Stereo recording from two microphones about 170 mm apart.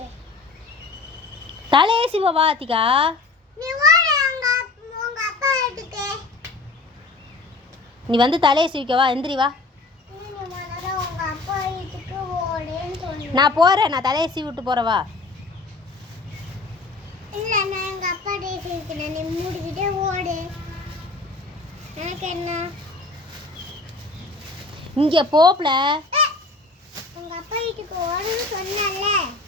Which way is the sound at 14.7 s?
25° right (ahead or behind).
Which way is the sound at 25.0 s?
30° right (ahead or behind).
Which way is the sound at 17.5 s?
50° right (ahead or behind).